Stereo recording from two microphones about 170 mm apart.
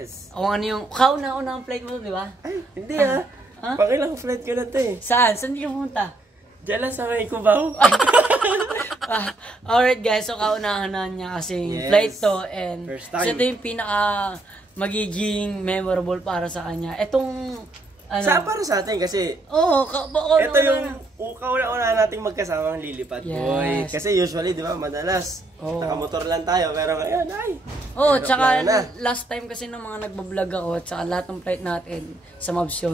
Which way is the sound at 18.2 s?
15° right (ahead or behind).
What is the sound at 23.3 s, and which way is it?
Speech, 5° left (ahead or behind).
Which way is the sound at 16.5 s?
5° left (ahead or behind).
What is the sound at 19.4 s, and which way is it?
Speech, 5° left (ahead or behind).